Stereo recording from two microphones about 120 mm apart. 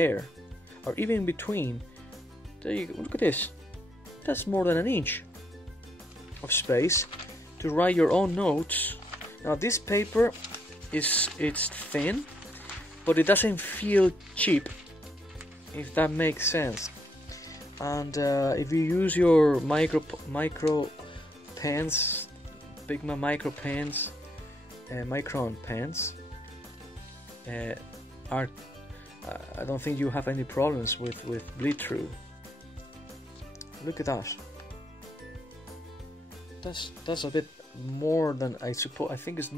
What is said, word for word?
there, or even in between. There you go. Look at this. That's more than an inch of space to write your own notes. Now this paper is it's thin, but it doesn't feel cheap, if that makes sense. And uh, if you use your micro micro pens, Pigma micro pens, uh, Micron pens, uh, are uh, I don't think you have any problems with with bleed through. Look at that. That's that's a bit more than I suppose. I think it's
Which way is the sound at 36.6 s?
40° left (ahead or behind).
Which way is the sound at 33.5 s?
25° left (ahead or behind).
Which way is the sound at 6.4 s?
20° left (ahead or behind).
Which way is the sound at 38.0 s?
25° left (ahead or behind).